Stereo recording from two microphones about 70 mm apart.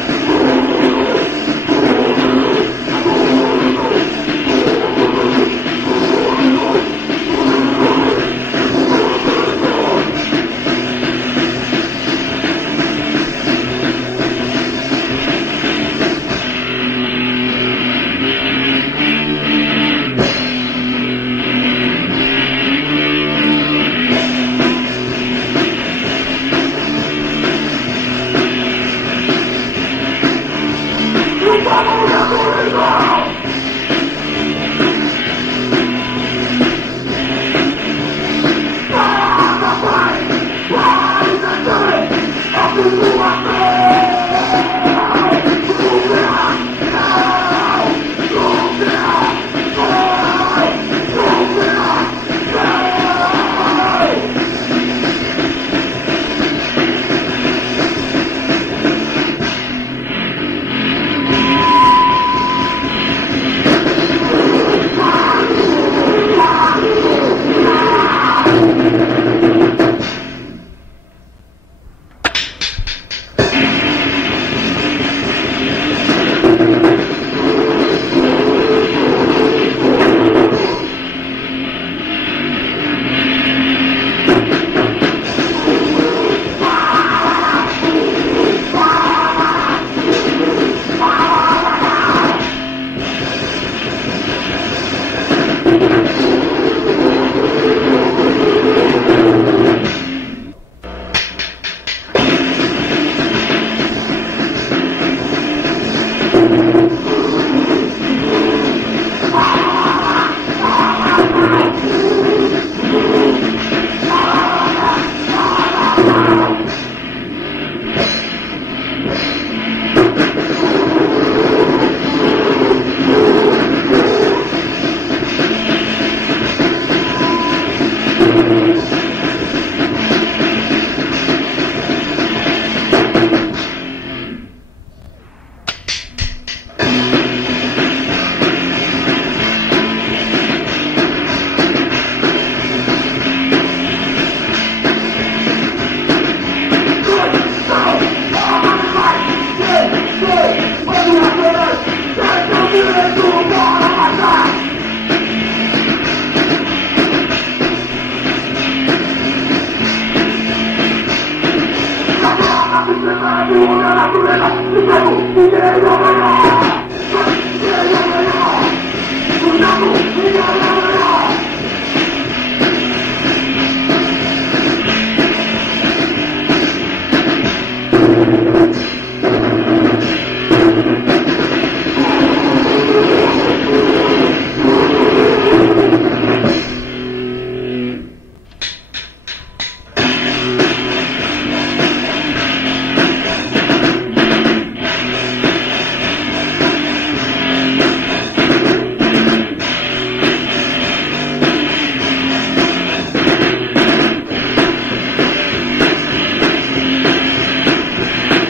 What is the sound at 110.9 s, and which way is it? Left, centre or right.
Music, right.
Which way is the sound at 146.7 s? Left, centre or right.
Right.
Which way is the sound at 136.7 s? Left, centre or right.
Right.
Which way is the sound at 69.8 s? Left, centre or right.
Right.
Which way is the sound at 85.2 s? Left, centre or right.
Right.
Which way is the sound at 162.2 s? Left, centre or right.
Right.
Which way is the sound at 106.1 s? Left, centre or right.
Right.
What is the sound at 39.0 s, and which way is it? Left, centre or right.
Music, right.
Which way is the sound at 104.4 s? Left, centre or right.
Right.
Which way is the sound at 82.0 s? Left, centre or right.
Right.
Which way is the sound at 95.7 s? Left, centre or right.
Right.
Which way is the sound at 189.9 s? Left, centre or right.
Right.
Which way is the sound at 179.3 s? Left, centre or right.
Right.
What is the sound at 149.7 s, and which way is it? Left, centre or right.
Music, right.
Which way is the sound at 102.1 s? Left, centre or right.
Right.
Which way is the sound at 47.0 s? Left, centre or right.
Right.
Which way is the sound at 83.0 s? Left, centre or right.
Right.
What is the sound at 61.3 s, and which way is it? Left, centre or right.
Music, right.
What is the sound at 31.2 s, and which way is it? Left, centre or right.
Music, right.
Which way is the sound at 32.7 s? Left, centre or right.
Right.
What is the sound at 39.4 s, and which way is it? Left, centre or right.
Music, right.